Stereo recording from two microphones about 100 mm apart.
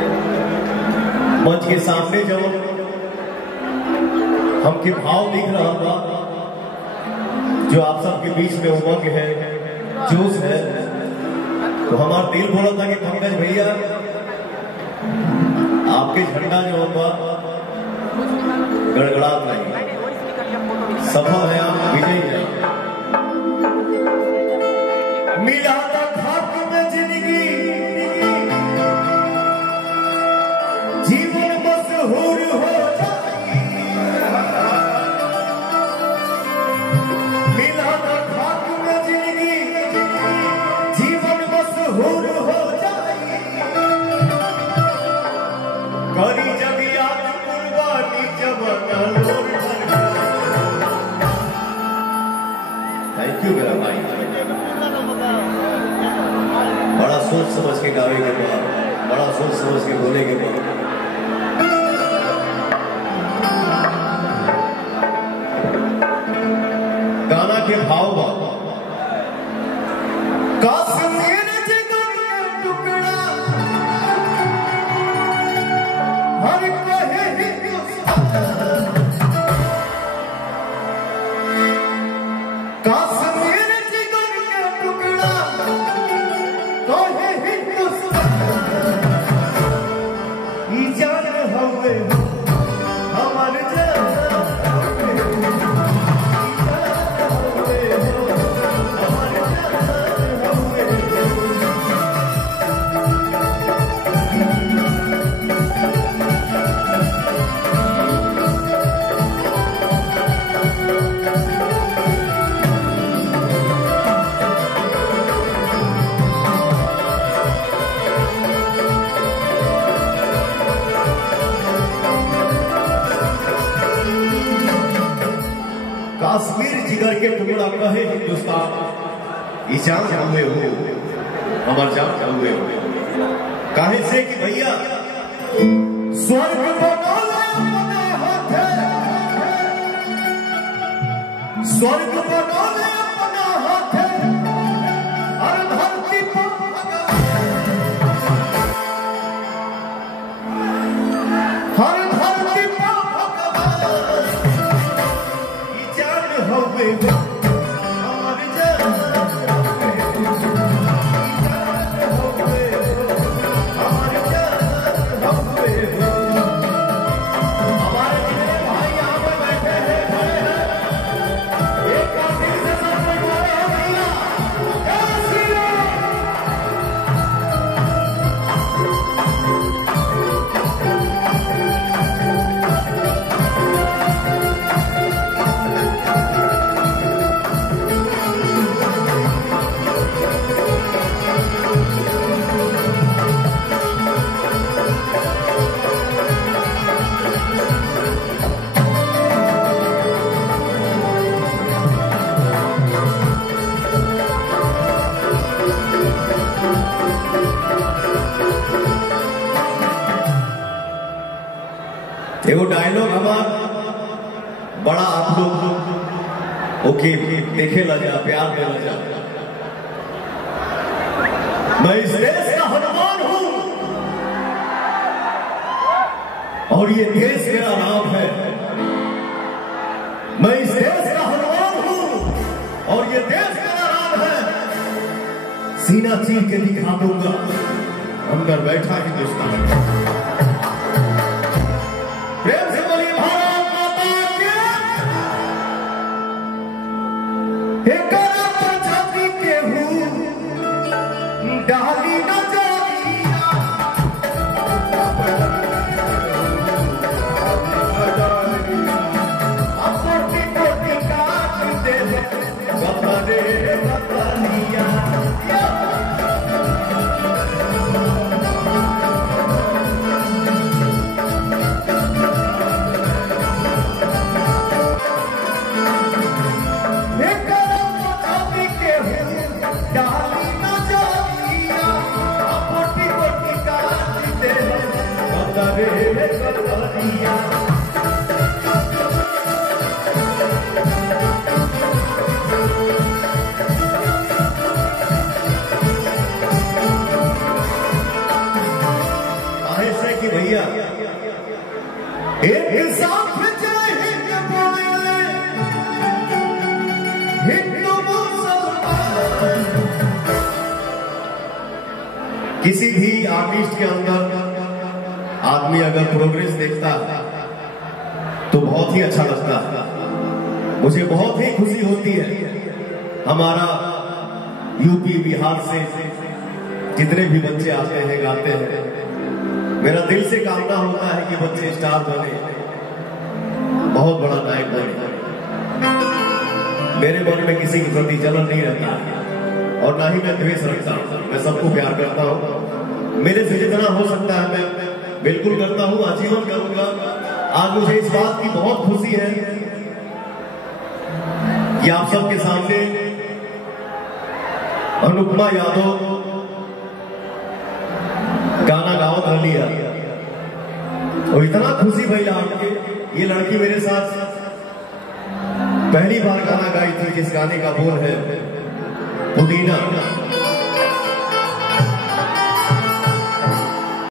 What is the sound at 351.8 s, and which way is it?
A man's voice, 45° left (ahead or behind).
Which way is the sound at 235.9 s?
40° left (ahead or behind).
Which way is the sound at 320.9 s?
40° left (ahead or behind).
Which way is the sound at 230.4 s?
40° left (ahead or behind).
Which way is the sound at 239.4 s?
40° left (ahead or behind).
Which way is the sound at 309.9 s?
45° left (ahead or behind).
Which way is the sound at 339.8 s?
40° left (ahead or behind).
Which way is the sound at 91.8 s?
45° left (ahead or behind).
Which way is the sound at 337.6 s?
45° left (ahead or behind).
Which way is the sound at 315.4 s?
45° left (ahead or behind).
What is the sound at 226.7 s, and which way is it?
A man's voice, 40° left (ahead or behind).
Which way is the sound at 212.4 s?
45° left (ahead or behind).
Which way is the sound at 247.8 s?
45° left (ahead or behind).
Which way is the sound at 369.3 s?
40° left (ahead or behind).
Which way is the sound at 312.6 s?
40° left (ahead or behind).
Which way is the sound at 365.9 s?
40° left (ahead or behind).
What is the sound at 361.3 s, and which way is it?
Speech, 45° left (ahead or behind).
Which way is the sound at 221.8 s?
45° left (ahead or behind).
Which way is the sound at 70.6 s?
45° left (ahead or behind).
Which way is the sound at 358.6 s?
40° left (ahead or behind).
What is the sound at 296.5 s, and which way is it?
Music, 40° left (ahead or behind).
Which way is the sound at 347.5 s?
40° left (ahead or behind).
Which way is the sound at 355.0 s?
40° left (ahead or behind).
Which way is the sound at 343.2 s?
40° left (ahead or behind).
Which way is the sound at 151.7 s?
45° left (ahead or behind).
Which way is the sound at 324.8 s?
40° left (ahead or behind).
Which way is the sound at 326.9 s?
40° left (ahead or behind).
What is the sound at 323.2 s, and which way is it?
A man's voice, 40° left (ahead or behind).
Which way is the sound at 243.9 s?
45° left (ahead or behind).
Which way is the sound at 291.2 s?
50° left (ahead or behind).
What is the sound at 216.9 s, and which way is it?
A man's voice, 45° left (ahead or behind).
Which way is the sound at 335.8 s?
40° left (ahead or behind).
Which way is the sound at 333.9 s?
40° left (ahead or behind).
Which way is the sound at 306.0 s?
40° left (ahead or behind).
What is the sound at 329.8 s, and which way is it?
Speech, 40° left (ahead or behind).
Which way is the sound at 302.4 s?
40° left (ahead or behind).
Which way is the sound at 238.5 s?
40° left (ahead or behind).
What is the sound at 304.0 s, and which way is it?
Music, 45° left (ahead or behind).